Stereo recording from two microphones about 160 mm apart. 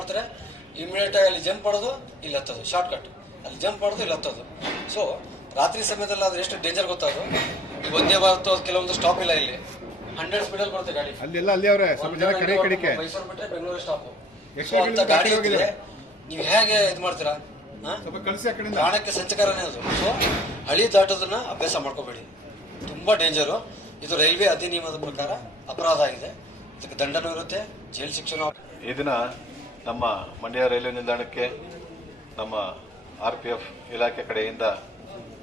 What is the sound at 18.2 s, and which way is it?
Speech, 50° left (ahead or behind).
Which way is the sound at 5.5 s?
15° left (ahead or behind).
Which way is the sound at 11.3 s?
60° left (ahead or behind).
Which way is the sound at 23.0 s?
10° left (ahead or behind).